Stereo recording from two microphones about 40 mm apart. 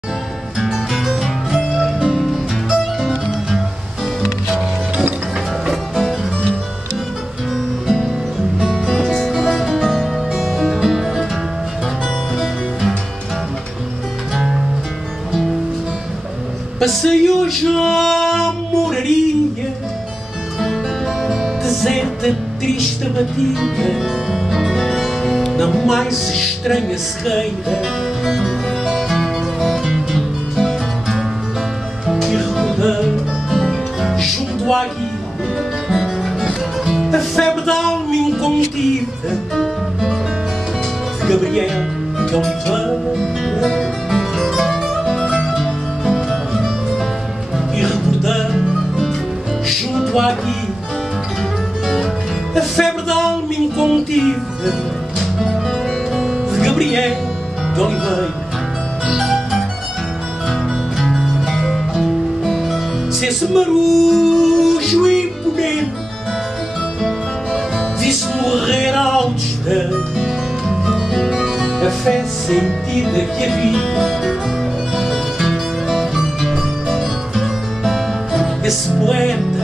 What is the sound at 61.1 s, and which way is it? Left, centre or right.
Music, centre.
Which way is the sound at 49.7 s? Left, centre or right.
Centre.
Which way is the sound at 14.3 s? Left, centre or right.
Centre.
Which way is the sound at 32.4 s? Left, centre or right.
Centre.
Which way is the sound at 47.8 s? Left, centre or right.
Centre.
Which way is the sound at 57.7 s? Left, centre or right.
Centre.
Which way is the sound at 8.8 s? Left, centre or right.
Centre.